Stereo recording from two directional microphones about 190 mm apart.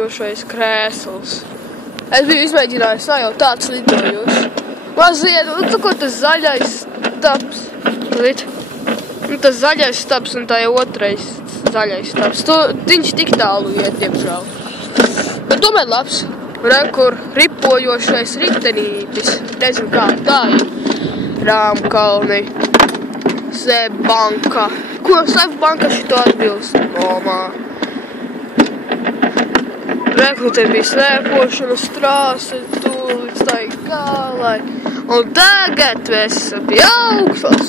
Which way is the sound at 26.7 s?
45° right (ahead or behind).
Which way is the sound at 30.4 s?
10° left (ahead or behind).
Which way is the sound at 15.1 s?
30° left (ahead or behind).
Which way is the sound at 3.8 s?
45° right (ahead or behind).